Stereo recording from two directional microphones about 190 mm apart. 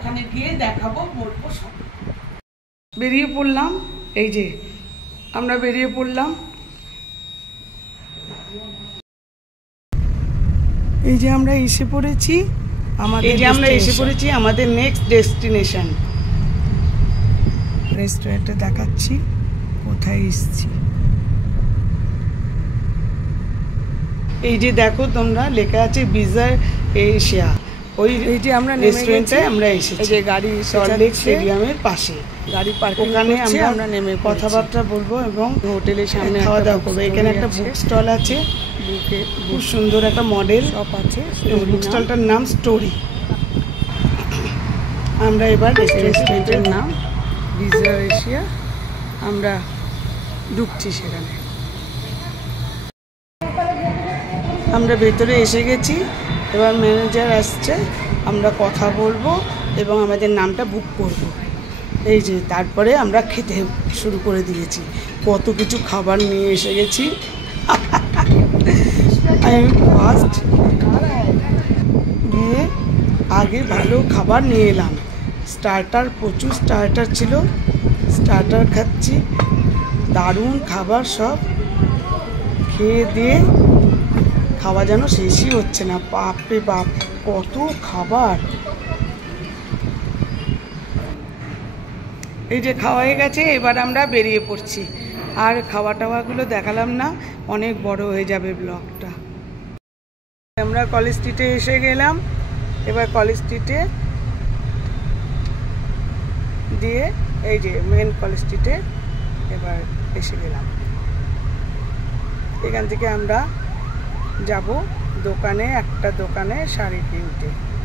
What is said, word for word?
ওখানে গিয়ে দেখাবো, বলবো সব। বেরিয়ে পড়লাম, এই যে আমরা বেরিয়ে পড়লাম। এই যে আমরা এসে পড়েছি আমাদের এই যে আমরা এসে পড়েছি আমাদের নেক্সট ডেস্টিনেশন। রেস্টুরেন্টে দেখাচ্ছি কোথায় এসেছি। এই যে দেখো তোমরা, লেখা আছে বিজার এশিয়া। ওই এই যে আমরা রেস্টুরেন্টে আমরা এসেছি, যে গাড়ি সল্টলেক স্টেডিয়ামের পাশে গাড়ি পার্ক, ওখানে আমরা নেমে কথাবার্তা বলবো এবং হোটেলের সামনে খাওয়া দাওয়া করবো। এখানে একটা বুক স্টল আছে, খুব সুন্দর একটা মডেল শপ আছে। বুক স্টলটার নাম স্টোরি। আমরা এবার রেস্টুরেন্টের নাম বিজার এশিয়া, আমরা ঢুকছি সেখানে। আমরা ভেতরে এসে গেছি, এবার ম্যানেজার আসছে, আমরা কথা বলবো এবং আমাদের নামটা বুক করব। এই যে তারপরে আমরা খেতে শুরু করে দিয়েছি, কত কিছু খাবার নিয়ে এসে গেছি। আমি ফার্স্ট গিয়ে আগে ভালো খাবার নিয়ে এলাম। স্টার্টার, প্রচুর স্টার্টার ছিল, স্টার্টার খাচ্ছি, দারুণ খাবার সব। খেয়ে দিয়ে খাওয়া যেন শেষই হচ্ছে না, বাপরে বাপ কত খাবার। এই যে খাওয়া হয়ে গেছে, এবার আমরা বেরিয়ে পড়ছি। আর খাওয়া টাওয়াগুলো দেখালাম না, অনেক বড় হয়ে যাবে ব্লগটা। আমরা কলেজ স্ট্রিটে এসে গেলাম, এবার কলেজ স্ট্রিটে দিয়ে এই যে মেন কলেজ স্ট্রিটে এবার এসে গেলাম। এখান থেকে আমরা যাব দোকানে, একটা দোকানে শাড়ি কিনতে।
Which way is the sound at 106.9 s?
10° right (ahead or behind).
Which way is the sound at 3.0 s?
5° right (ahead or behind).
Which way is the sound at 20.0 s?
15° right (ahead or behind).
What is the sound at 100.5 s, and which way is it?
Speech, 15° right (ahead or behind).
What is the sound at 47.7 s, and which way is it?
Speech, 5° right (ahead or behind).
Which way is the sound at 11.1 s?
10° right (ahead or behind).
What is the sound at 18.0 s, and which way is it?
A man's voice, 15° right (ahead or behind).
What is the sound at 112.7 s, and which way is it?
Speech, 10° right (ahead or behind).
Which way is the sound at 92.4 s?
5° right (ahead or behind).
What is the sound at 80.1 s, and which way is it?
Speech, 5° right (ahead or behind).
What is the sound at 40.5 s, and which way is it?
Speech, 10° right (ahead or behind).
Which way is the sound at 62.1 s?
5° right (ahead or behind).